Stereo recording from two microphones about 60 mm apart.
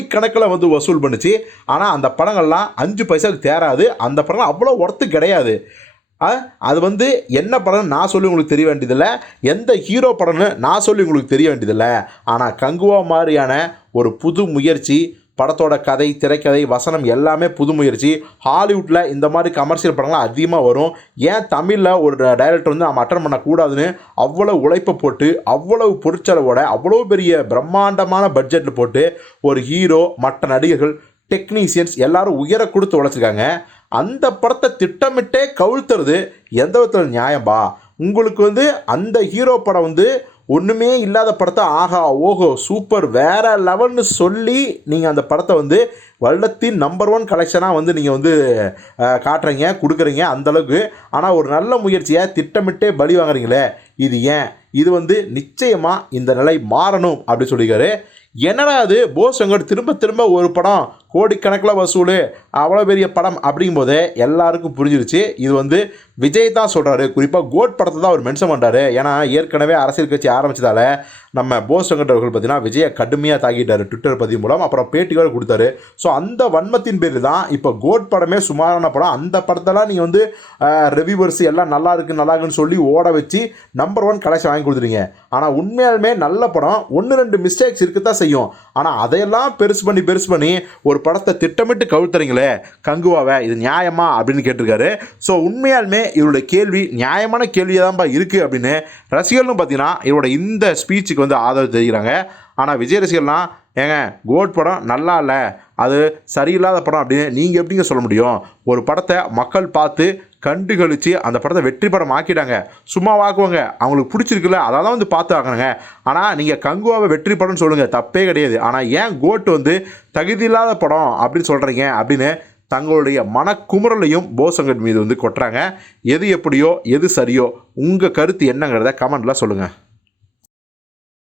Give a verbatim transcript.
கணக்கில் வந்து வசூல் பண்ணிச்சு. ஆனால் அந்த படங்கள்லாம் அஞ்சு பைசாவுக்கு தேராது. அந்த படங்கள் அவ்வளோ ஒர்த்து கிடையாது. அது வந்து என்ன படம்னு நான் சொல்லி உங்களுக்கு தெரிய வேண்டியதில்லை, எந்த ஹீரோ படம்னு நான் சொல்லி உங்களுக்கு தெரிய வேண்டியதில்லை. ஆனால் கங்குவா மாதிரியான ஒரு புது முயற்சி, படத்தோட கதை, திரைக்கதை, வசனம் எல்லாமே புது முயற்சி. ஹாலிவுட்டில் இந்த மாதிரி கமர்ஷியல் படங்கள்லாம் அதிகமாக வரும். ஏன் தமிழில் ஒரு டைரக்டர் வந்து நம்ம அட்டன் பண்ணக்கூடாதுன்னு அவ்வளோ உழைப்பை போட்டு, அவ்வளவு பொருட்செலவோட, அவ்வளோ பெரிய பிரம்மாண்டமான பட்ஜெட்டில் போட்டு ஒரு ஹீரோ, மற்ற நடிகர்கள், டெக்னீஷியன்ஸ் எல்லாரும் உயர கொடுத்து உழைச்சிருக்காங்க. அந்த படத்தை திட்டமிட்டே கவிழ்த்துறது எந்த விதத்தில் நியாயம்பா? உங்களுக்கு வந்து அந்த ஹீரோ படம் வந்து ஒன்றுமே இல்லாத படத்தை ஆஹா ஓஹோ சூப்பர் வேறு லெவல்னு சொல்லி நீங்கள் அந்த படத்தை வந்து வருடத்தின் நம்பர் ஒன் கலெக்ஷனாக வந்து நீங்கள் வந்து காட்டுறீங்க, கொடுக்குறீங்க அந்தளவுக்கு. ஆனால் ஒரு நல்ல முயற்சியை திட்டமிட்டே பலி வாங்குறீங்களே, இது ஏன்? இது வந்து நிச்சயமாக இந்த நிலை மாறணும் அப்படி சொல்லிக்காரு. என்னடா அது போஸ் வெங்கட் திரும்ப திரும்ப ஒரு படம் கோடிக்கணக்கில் வசூல், அவ்வளோ பெரிய படம் அப்படிங்கும்போது எல்லாருக்கும் புரிஞ்சிருச்சு. இது வந்து விஜய் தான் சொல்கிறாரு. குறிப்பாக கோட் படத்தை தான் அவர் மென்ஷன் பண்ணுறாரு. ஏன்னா ஏற்கனவே அரசியல் கட்சி ஆரம்பித்ததால் நம்ம போஸ் வெங்கட் அவர்கள் பார்த்தீங்கன்னா விஜயை கடுமையாக தாக்கிட்டார் ட்விட்டர் பதிவு மூலம், அப்புறம் பேட்டிகள் கொடுத்தாரு. ஸோ அந்த வன்மத்தின் பேர் தான் இப்போ கோட் படமே சுமாரான படம். அந்த படத்தெல்லாம் நீங்கள் வந்து ரிவ்யூவர்ஸ் எல்லாம் நல்லா இருக்குது நல்லா இருக்குன்னு சொல்லி ஓட வச்சு நம்பர் ஒன் கலெக்ஷன் வாங்கி கொடுத்துருங்க. ஆனால் உண்மையாலுமே நல்ல படம் ஒன்று ரெண்டு மிஸ்டேக்ஸ் இருக்குதான் செய்யும். ஆனால் அதையெல்லாம் பெருசு பண்ணி பெருசு பண்ணி ஒரு படத்தை திட்டமிட்டு கவிழ்த்துறீங்களே கங்குவாவை, இது நியாயமா அப்படின்னு கேட்டிருக்காரு. ஸோ உண்மையாலுமே இவருடைய கேள்வி நியாயமான கேள்வியாக தான்ப்பா இருக்குது அப்படின்னு ரசிகர்களும் பார்த்தீங்கன்னா இவரோட இந்த ஸ்பீச்சுக்கு வந்து ஆதரவு தெரிவிக்கிறாங்க. ஆனால் விஜய் ரசிகர்லாம் ஏங்க கோட் படம் நல்லா இல்லை, அது சரியில்லாத படம் அப்படின்னு நீங்கள் எப்படிங்க சொல்ல முடியும்? ஒரு படத்தை மக்கள் பார்த்து கண்டு கழித்து அந்த படத்தை வெற்றி படம் ஆக்கிட்டாங்க. சும்மா வாக்குவாங்க, அவங்களுக்கு பிடிச்சிருக்குல்ல அதை தான் வந்து பார்த்து ஆக்கணுங்க. ஆனால் நீங்கள் கங்குவாவை வெற்றி படம்னு சொல்லுங்கள், தப்பே கிடையாது. ஆனால் ஏன் கோட் வந்து தகுதி இல்லாத படம் அப்படின்னு சொல்கிறீங்க அப்படின்னு தங்களுடைய மனக்குமுறலையும் போஸ் வெங்கட் மீது வந்து கொட்டுறாங்க. எது எப்படியோ எது சரியோ உங்கள் கருத்து என்னங்கிறத கமெண்ட்டில் சொல்லுங்கள்.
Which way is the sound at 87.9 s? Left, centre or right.
Left.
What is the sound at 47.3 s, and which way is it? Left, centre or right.
Speech, left.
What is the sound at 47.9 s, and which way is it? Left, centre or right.
Speech, left.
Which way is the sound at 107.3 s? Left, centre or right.
Right.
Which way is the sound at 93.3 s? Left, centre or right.
Right.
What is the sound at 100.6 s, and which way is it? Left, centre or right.
Speech, centre.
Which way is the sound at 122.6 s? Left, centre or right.
Right.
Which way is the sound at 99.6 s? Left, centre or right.
Centre.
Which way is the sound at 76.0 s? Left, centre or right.
Left.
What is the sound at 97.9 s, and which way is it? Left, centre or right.
Speech, right.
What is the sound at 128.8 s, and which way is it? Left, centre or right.
Speech, right.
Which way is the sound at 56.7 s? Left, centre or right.
Left.